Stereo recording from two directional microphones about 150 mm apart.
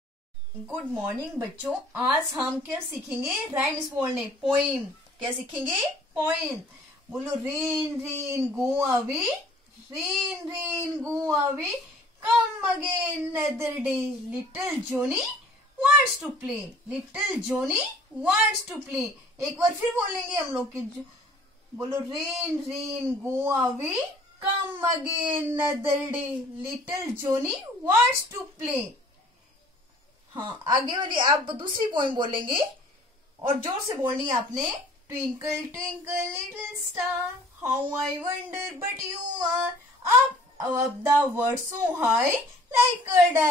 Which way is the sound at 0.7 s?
20° right (ahead or behind).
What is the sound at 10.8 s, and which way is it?
A woman's voice, 20° right (ahead or behind).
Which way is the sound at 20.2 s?
10° right (ahead or behind).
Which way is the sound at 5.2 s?
15° right (ahead or behind).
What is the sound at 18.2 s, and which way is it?
A woman's voice, 10° right (ahead or behind).